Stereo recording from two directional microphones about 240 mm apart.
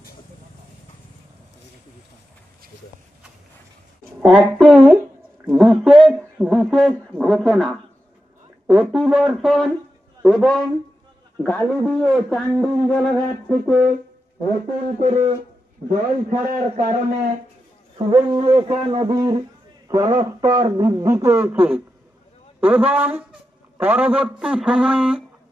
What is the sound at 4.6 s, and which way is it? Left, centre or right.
A man's voice, centre.